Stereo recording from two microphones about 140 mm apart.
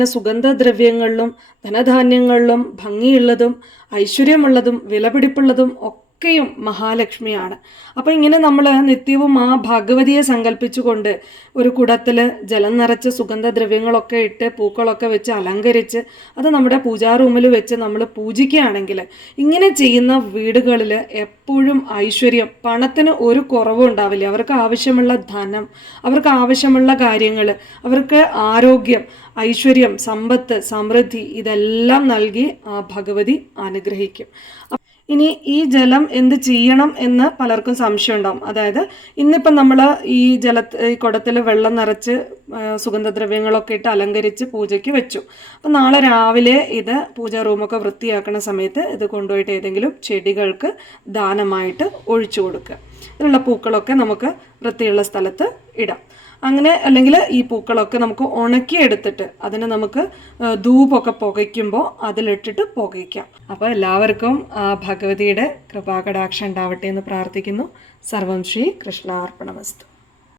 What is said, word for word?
സുഗന്ധദ്രവ്യങ്ങളിലും ധനധാന്യങ്ങളിലും ഭംഗിയുള്ളതും ഐശ്വര്യമുള്ളതും വിലപിടിപ്പുള്ളതും ഒക്കെയും മഹാലക്ഷ്മിയാണ്. അപ്പോൾ ഇങ്ങനെ നമ്മൾ നിത്യവും ആ ഭഗവതിയെ സങ്കല്പിച്ചുകൊണ്ട് ഒരു കുടത്തിൽ ജലം നിറച്ച് സുഗന്ധദ്രവ്യങ്ങളൊക്കെ ഇട്ട് പൂക്കളൊക്കെ വെച്ച് അലങ്കരിച്ച് അത് നമ്മുടെ പൂജാ റൂമിൽ വെച്ച് നമ്മൾ പൂജിക്കുകയാണെങ്കിൽ, ഇങ്ങനെ ചെയ്യുന്ന വീടുകളിൽ എപ്പോഴും ഐശ്വര്യം, പണത്തിന് ഒരു കുറവും ഉണ്ടാവില്ല. അവർക്ക് ആവശ്യമുള്ള ധനം, അവർക്ക് ആവശ്യമുള്ള കാര്യങ്ങൾ, അവർക്ക് ആരോഗ്യം, ഐശ്വര്യം, സമ്പത്ത്, സമൃദ്ധി ഇതെല്ലാം നൽകി ആ ഭഗവതി അനുഗ്രഹിക്കും. ഇനി ഈ ജലം എന്ത് ചെയ്യണം എന്ന് പലർക്കും സംശയം ഉണ്ടാവും. അതായത് ഇന്നിപ്പം നമ്മൾ ഈ ജല ഈ കുടത്തിൽ വെള്ളം നിറച്ച് സുഗന്ധദ്രവ്യങ്ങളൊക്കെ ഇട്ട് അലങ്കരിച്ച് പൂജയ്ക്ക് വെച്ചു. അപ്പം നാളെ രാവിലെ ഇത് പൂജാ റൂമൊക്കെ വൃത്തിയാക്കുന്ന സമയത്ത് ഇത് കൊണ്ടുപോയിട്ട് ഏതെങ്കിലും ചെടികൾക്ക് ദാനമായിട്ട് ഒഴിച്ചു കൊടുക്കുക. ഇതിലുള്ള പൂക്കളൊക്കെ നമുക്ക് വൃത്തിയുള്ള സ്ഥലത്ത് ഇടാം. അങ്ങനെ അല്ലെങ്കിൽ ഈ പൂക്കളൊക്കെ നമുക്ക് ഉണക്കിയെടുത്തിട്ട് അതിനെ നമുക്ക് ധൂപൊക്കെ പുകയ്ക്കുമ്പോൾ അതിലിട്ടിട്ട് പുകയ്ക്കാം. അപ്പോൾ എല്ലാവർക്കും ഭഗവതിയുടെ കൃപാകടാക്ഷം ഉണ്ടാവട്ടെ എന്ന് പ്രാർത്ഥിക്കുന്നു. സർവം ശ്രീ കൃഷ്ണാർപ്പണമസ്തു.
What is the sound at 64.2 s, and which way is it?
Speech, 65° left (ahead or behind).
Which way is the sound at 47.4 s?
15° left (ahead or behind).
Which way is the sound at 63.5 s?
45° left (ahead or behind).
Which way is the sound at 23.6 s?
25° left (ahead or behind).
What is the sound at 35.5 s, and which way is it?
Speech, 5° left (ahead or behind).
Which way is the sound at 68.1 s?
35° left (ahead or behind).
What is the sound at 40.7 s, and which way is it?
Speech, 15° left (ahead or behind).